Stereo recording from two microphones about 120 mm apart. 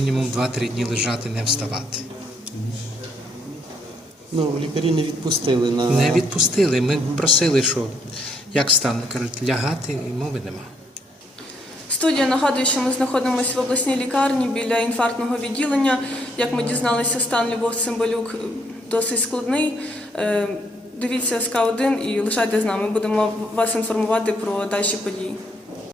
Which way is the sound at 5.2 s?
40° right (ahead or behind).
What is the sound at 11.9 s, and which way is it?
A woman's voice, 5° left (ahead or behind).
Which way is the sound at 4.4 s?
50° right (ahead or behind).